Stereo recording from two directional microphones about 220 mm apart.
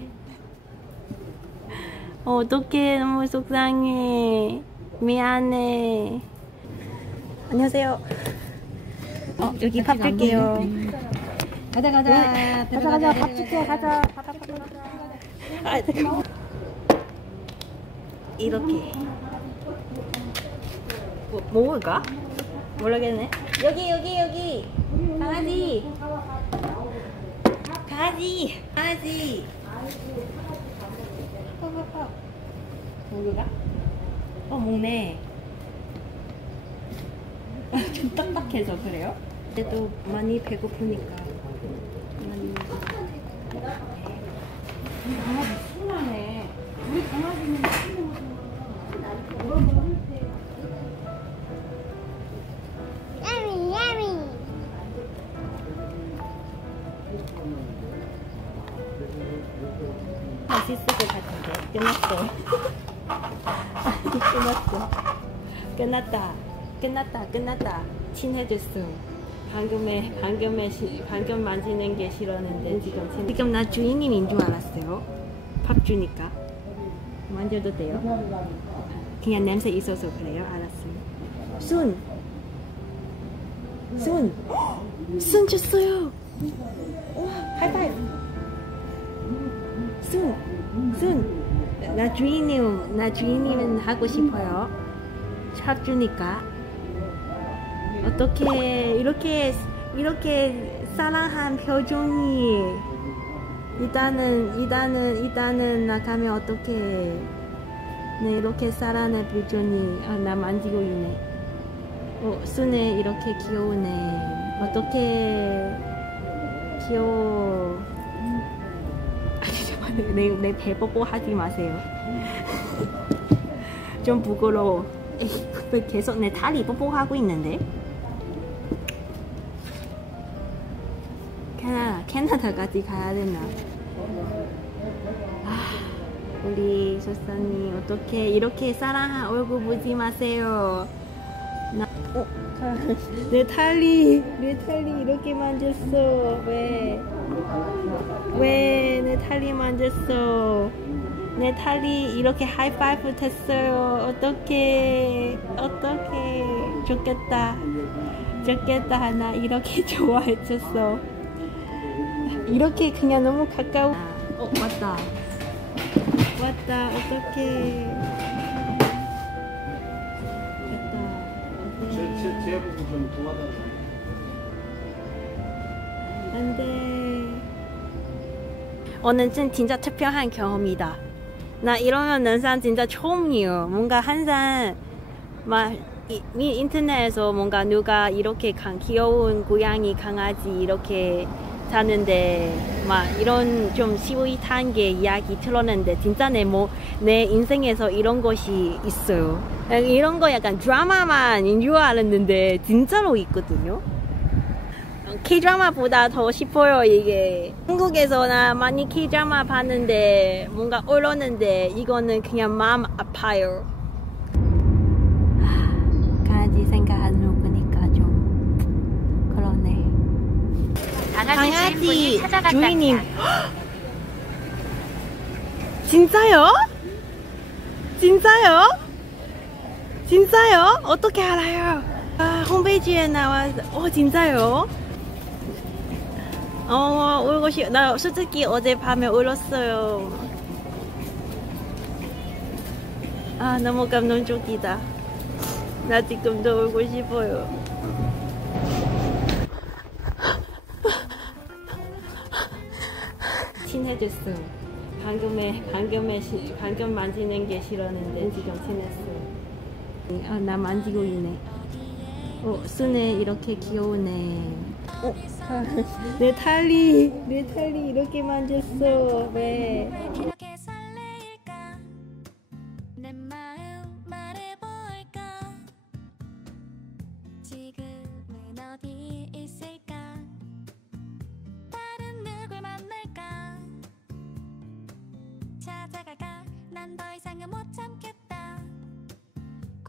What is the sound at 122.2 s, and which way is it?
Train, 10° left (ahead or behind).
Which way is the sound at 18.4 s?
5° right (ahead or behind).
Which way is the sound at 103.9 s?
15° left (ahead or behind).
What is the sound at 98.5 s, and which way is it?
A woman's voice, 20° left (ahead or behind).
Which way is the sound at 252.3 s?
20° left (ahead or behind).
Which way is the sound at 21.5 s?
10° right (ahead or behind).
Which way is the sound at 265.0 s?
Centre (ahead or behind).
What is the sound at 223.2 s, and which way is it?
Gasp, centre (ahead or behind).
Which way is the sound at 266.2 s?
35° left (ahead or behind).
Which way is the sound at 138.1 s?
15° left (ahead or behind).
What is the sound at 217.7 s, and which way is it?
Vehicle, 10° left (ahead or behind).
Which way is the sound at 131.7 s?
15° left (ahead or behind).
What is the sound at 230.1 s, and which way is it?
Speech, 5° right (ahead or behind).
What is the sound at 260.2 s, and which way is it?
A woman's voice, 20° left (ahead or behind).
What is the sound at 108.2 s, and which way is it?
A woman's voice, 15° left (ahead or behind).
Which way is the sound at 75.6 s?
25° left (ahead or behind).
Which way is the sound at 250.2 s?
20° left (ahead or behind).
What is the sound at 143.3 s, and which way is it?
Speech, 30° left (ahead or behind).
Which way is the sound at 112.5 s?
20° left (ahead or behind).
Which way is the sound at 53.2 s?
5° right (ahead or behind).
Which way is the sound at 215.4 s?
10° left (ahead or behind).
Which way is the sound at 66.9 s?
15° left (ahead or behind).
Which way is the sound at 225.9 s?
5° right (ahead or behind).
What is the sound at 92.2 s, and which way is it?
A woman's voice, 25° left (ahead or behind).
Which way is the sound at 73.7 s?
20° left (ahead or behind).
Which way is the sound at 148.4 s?
40° left (ahead or behind).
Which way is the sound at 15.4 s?
Centre (ahead or behind).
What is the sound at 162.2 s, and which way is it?
A woman's voice, 20° left (ahead or behind).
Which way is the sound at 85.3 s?
20° left (ahead or behind).